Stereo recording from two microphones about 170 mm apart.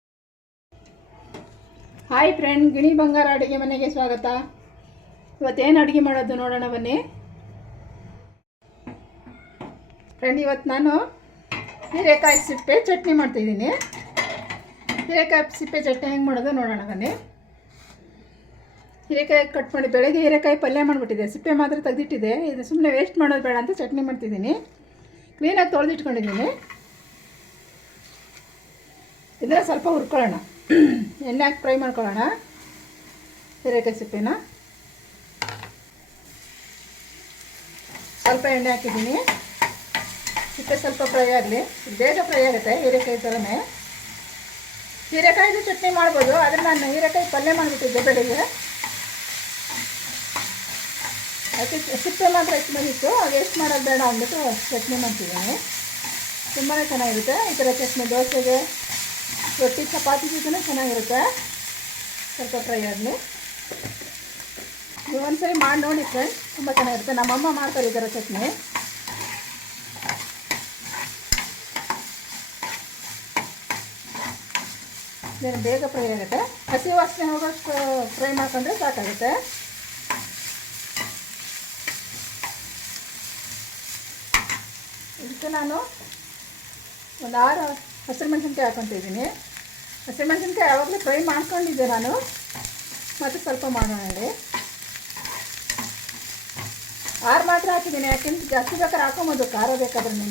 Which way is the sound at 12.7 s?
20° left (ahead or behind).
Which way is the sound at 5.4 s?
35° left (ahead or behind).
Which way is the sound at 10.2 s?
20° left (ahead or behind).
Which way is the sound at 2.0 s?
25° left (ahead or behind).